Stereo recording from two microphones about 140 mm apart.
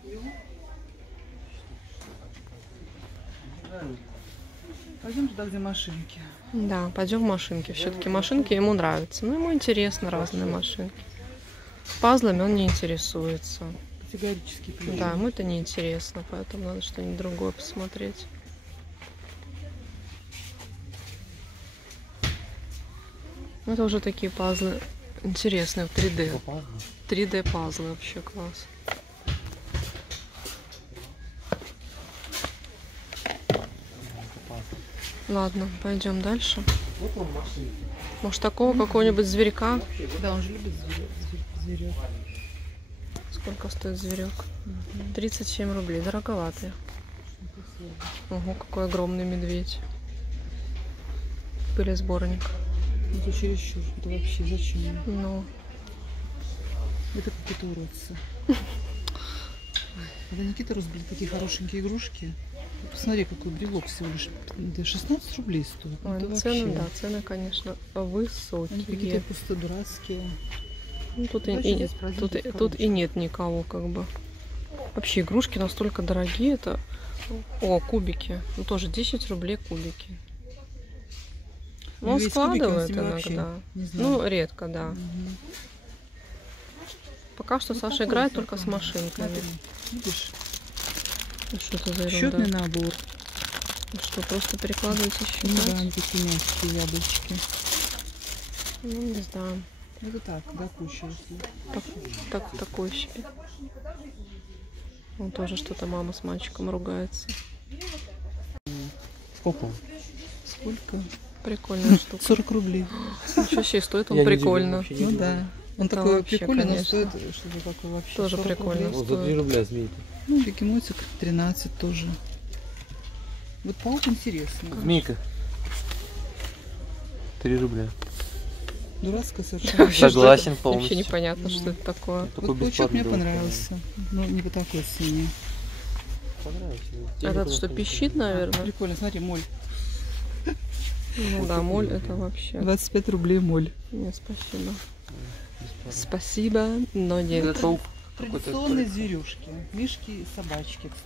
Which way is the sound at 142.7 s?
45° left (ahead or behind).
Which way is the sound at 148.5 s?
65° left (ahead or behind).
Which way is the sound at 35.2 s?
Centre (ahead or behind).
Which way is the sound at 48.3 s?
Centre (ahead or behind).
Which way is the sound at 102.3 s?
5° right (ahead or behind).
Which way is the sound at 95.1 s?
30° left (ahead or behind).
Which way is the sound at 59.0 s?
Centre (ahead or behind).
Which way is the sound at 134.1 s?
70° left (ahead or behind).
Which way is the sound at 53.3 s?
50° left (ahead or behind).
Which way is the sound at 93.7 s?
Centre (ahead or behind).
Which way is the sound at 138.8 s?
40° left (ahead or behind).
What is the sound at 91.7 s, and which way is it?
Speech, 10° left (ahead or behind).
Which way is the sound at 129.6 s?
5° right (ahead or behind).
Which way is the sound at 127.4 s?
5° right (ahead or behind).